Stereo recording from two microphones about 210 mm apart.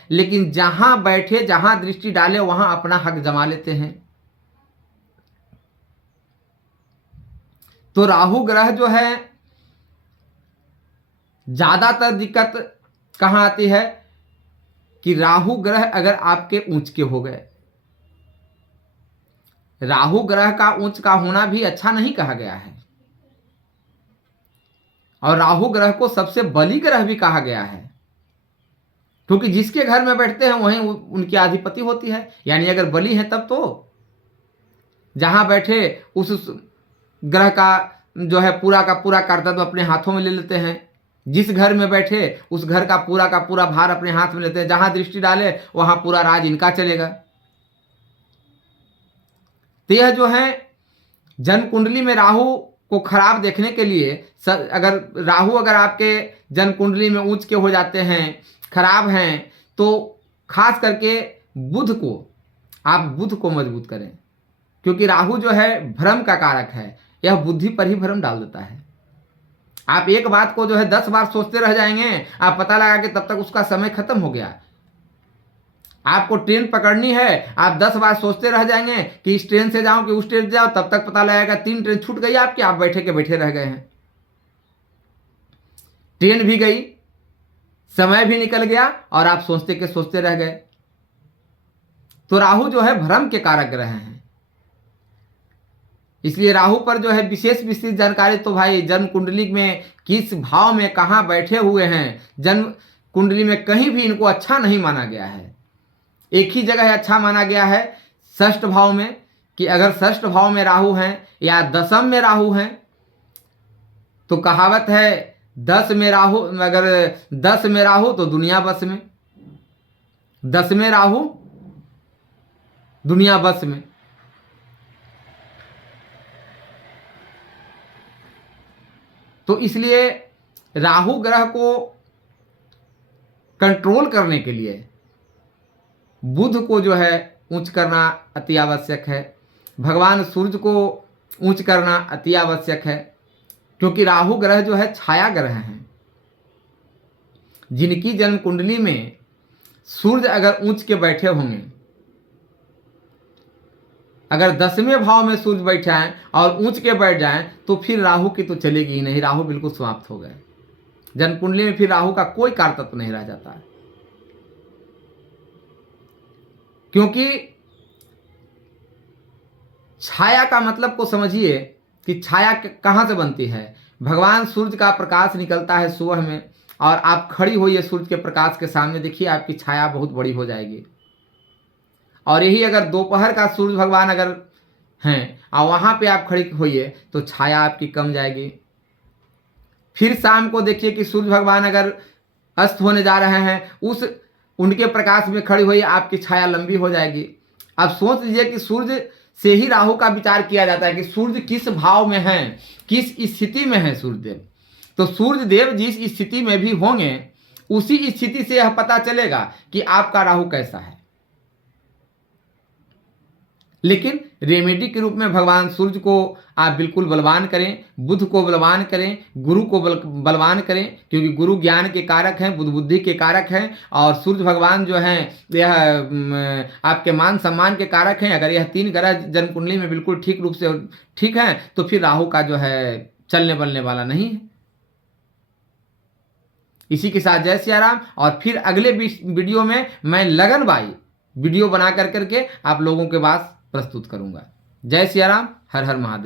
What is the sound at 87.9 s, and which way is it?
Speech, 15° left (ahead or behind).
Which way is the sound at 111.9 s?
15° left (ahead or behind).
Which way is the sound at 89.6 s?
15° left (ahead or behind).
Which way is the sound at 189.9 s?
15° left (ahead or behind).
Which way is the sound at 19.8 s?
15° left (ahead or behind).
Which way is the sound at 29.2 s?
15° left (ahead or behind).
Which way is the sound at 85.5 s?
15° left (ahead or behind).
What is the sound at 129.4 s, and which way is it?
Speech, 15° left (ahead or behind).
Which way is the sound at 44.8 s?
15° left (ahead or behind).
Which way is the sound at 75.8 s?
15° left (ahead or behind).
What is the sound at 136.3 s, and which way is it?
Speech, 15° left (ahead or behind).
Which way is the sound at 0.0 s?
15° left (ahead or behind).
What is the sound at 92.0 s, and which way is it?
Speech, 15° left (ahead or behind).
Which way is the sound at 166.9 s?
15° left (ahead or behind).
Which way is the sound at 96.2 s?
15° left (ahead or behind).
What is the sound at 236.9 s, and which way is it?
Speech, 20° left (ahead or behind).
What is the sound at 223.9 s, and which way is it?
Speech, 15° left (ahead or behind).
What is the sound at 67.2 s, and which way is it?
Speech, 15° left (ahead or behind).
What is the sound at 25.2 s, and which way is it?
Speech, 15° left (ahead or behind).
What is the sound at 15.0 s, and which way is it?
Speech, 15° left (ahead or behind).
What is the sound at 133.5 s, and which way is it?
Speech, 15° left (ahead or behind).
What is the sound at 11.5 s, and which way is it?
Speech, 15° left (ahead or behind).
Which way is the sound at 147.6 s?
15° left (ahead or behind).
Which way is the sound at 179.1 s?
15° left (ahead or behind).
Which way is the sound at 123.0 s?
15° left (ahead or behind).